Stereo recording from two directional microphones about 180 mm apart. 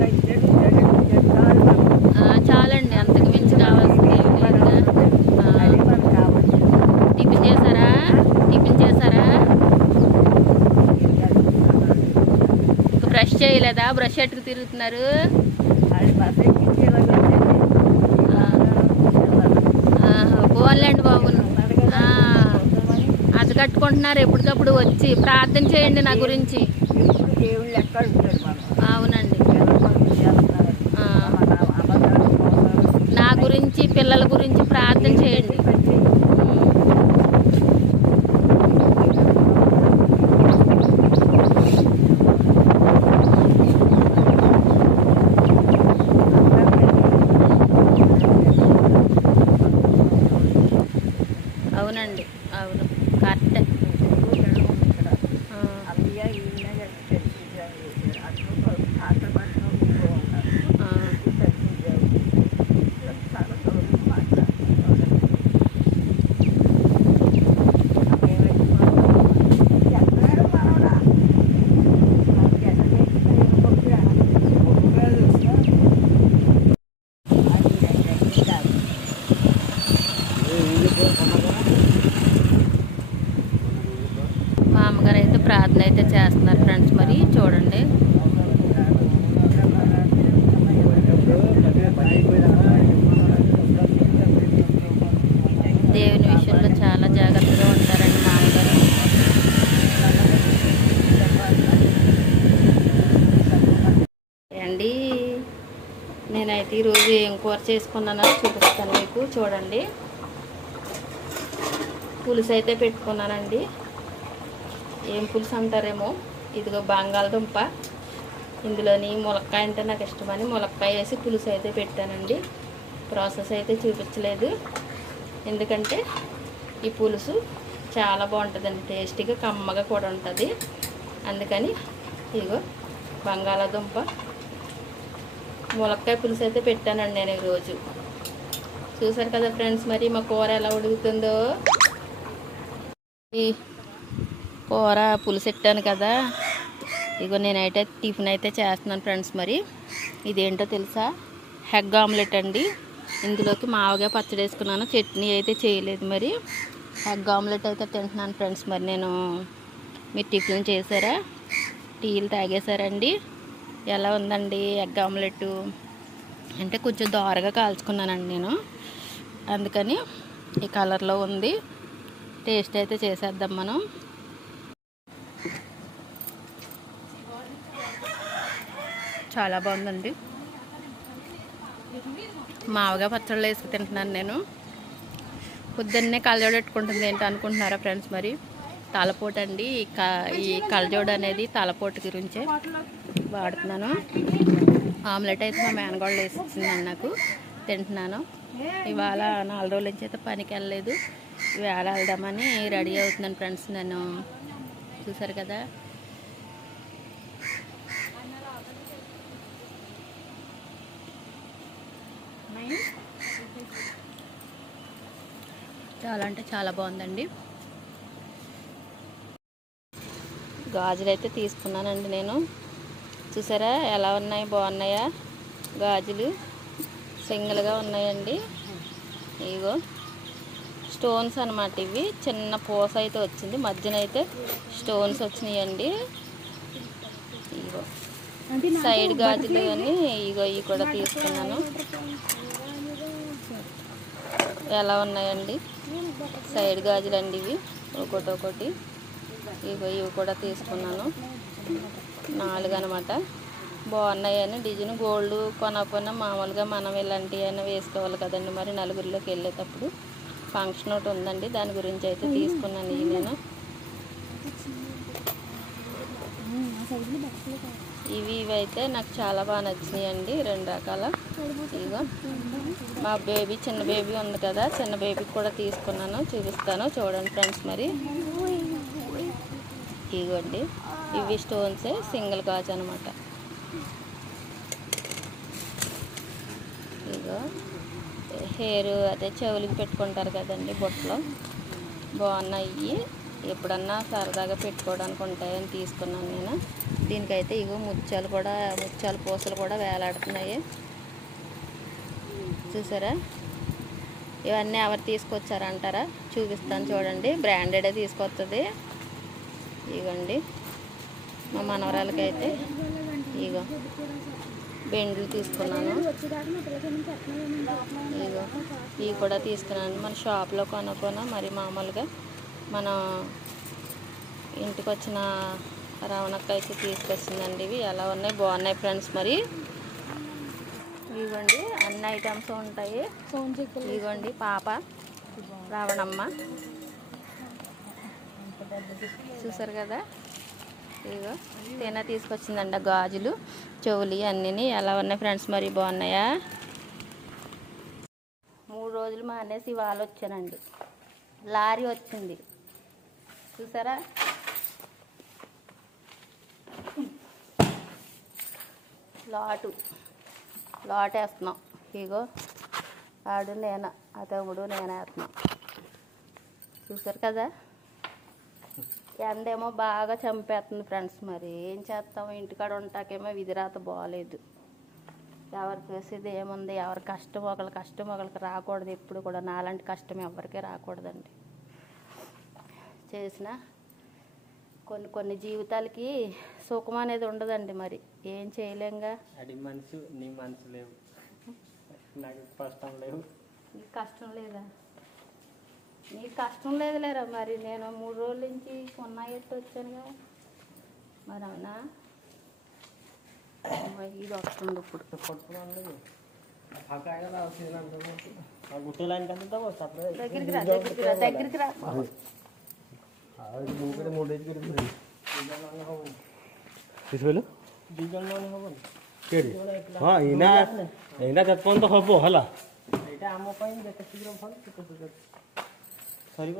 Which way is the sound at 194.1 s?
55° left (ahead or behind).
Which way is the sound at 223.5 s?
Centre (ahead or behind).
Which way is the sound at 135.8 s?
Centre (ahead or behind).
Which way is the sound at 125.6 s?
5° right (ahead or behind).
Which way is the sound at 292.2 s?
5° right (ahead or behind).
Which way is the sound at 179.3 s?
10° left (ahead or behind).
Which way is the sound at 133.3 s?
Centre (ahead or behind).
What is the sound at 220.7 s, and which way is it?
Speech, 10° right (ahead or behind).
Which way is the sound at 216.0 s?
5° left (ahead or behind).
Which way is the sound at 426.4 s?
30° left (ahead or behind).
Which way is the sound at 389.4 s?
20° left (ahead or behind).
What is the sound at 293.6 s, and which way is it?
Speech, 5° right (ahead or behind).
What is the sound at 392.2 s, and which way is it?
Speech, 25° left (ahead or behind).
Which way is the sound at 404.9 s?
15° right (ahead or behind).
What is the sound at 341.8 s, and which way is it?
Speech, 5° right (ahead or behind).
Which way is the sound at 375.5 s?
Centre (ahead or behind).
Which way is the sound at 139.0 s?
Centre (ahead or behind).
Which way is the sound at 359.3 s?
10° right (ahead or behind).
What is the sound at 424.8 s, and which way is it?
Speech, 10° left (ahead or behind).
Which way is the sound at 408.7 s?
30° left (ahead or behind).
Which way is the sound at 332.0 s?
5° right (ahead or behind).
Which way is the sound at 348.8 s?
5° right (ahead or behind).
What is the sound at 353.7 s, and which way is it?
Speech, 10° right (ahead or behind).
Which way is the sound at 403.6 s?
35° left (ahead or behind).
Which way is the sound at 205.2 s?
5° right (ahead or behind).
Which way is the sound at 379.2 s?
15° right (ahead or behind).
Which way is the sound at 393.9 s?
5° right (ahead or behind).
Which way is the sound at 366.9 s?
5° right (ahead or behind).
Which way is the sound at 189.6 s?
Centre (ahead or behind).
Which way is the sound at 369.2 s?
Centre (ahead or behind).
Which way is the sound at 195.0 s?
Centre (ahead or behind).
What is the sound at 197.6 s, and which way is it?
A woman's voice, centre (ahead or behind).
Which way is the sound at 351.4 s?
5° right (ahead or behind).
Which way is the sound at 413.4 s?
5° left (ahead or behind).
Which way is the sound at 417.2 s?
30° right (ahead or behind).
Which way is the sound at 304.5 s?
Centre (ahead or behind).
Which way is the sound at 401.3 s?
15° right (ahead or behind).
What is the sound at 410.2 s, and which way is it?
A woman's voice, 15° right (ahead or behind).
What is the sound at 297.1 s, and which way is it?
Speech, 5° right (ahead or behind).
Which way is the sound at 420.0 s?
60° right (ahead or behind).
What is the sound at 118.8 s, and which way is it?
Speech, centre (ahead or behind).